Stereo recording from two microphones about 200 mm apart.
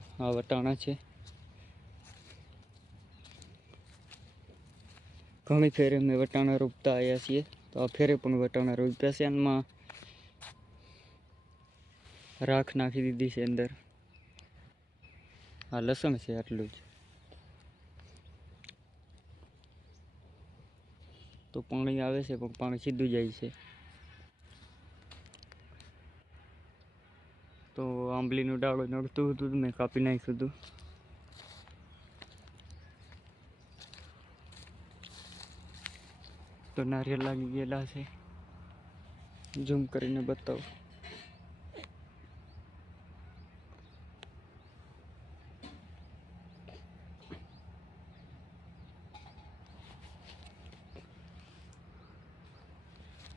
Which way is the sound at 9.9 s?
15° left (ahead or behind).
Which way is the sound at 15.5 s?
Centre (ahead or behind).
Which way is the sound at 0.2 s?
Centre (ahead or behind).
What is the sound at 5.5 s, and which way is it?
Speech, 15° right (ahead or behind).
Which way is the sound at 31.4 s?
15° left (ahead or behind).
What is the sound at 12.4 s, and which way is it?
Speech, 5° right (ahead or behind).